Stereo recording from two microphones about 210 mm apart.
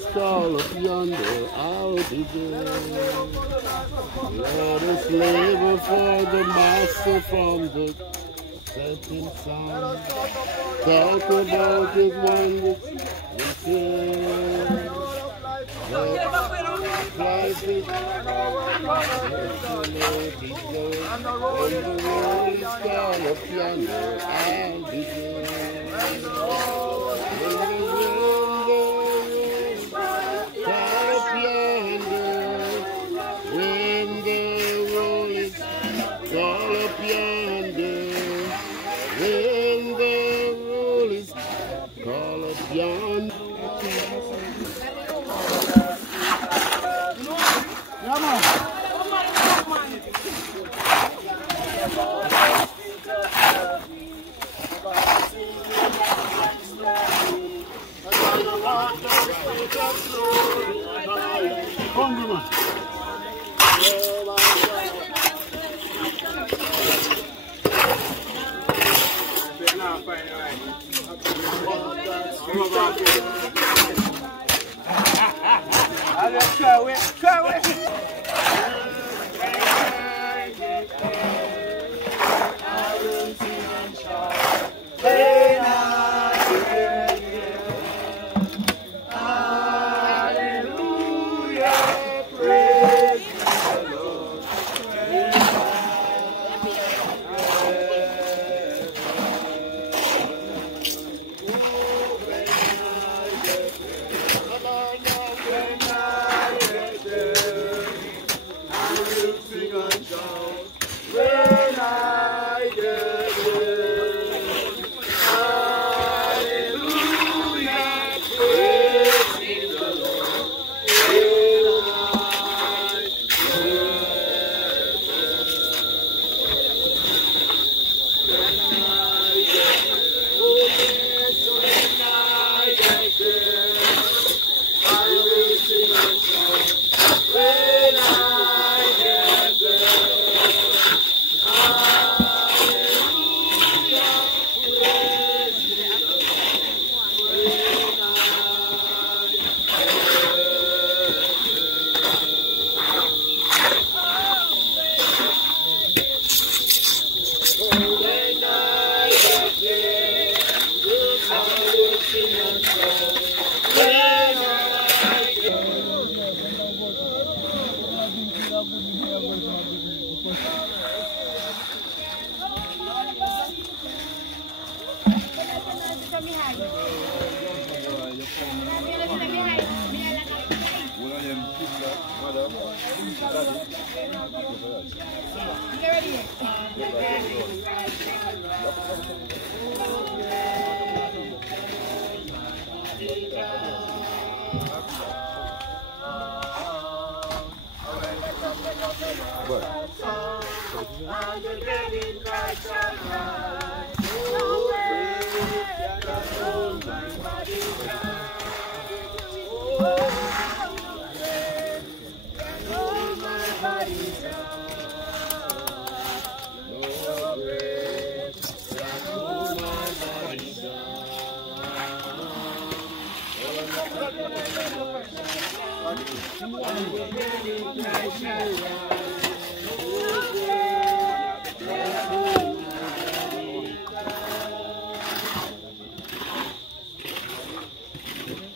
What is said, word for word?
Call up yonder, I'll be there. Let us labor for the master from the setting sun. Talk about his wonders and care. Life is and the road is call up yonder, I'll be there. Hungry man. Let's go away, go away.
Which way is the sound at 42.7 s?
40° right (ahead or behind).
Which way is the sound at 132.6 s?
30° left (ahead or behind).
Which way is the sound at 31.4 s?
50° right (ahead or behind).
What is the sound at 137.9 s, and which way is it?
Music, 20° left (ahead or behind).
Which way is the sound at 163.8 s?
30° right (ahead or behind).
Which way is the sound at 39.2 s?
40° right (ahead or behind).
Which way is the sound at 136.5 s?
20° left (ahead or behind).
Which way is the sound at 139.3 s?
25° left (ahead or behind).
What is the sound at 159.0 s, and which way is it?
Music, 30° right (ahead or behind).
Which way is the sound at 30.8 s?
10° right (ahead or behind).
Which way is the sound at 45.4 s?
15° left (ahead or behind).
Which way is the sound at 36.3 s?
40° right (ahead or behind).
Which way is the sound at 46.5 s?
10° left (ahead or behind).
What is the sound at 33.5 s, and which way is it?
Music, 50° right (ahead or behind).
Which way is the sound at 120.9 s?
Centre (ahead or behind).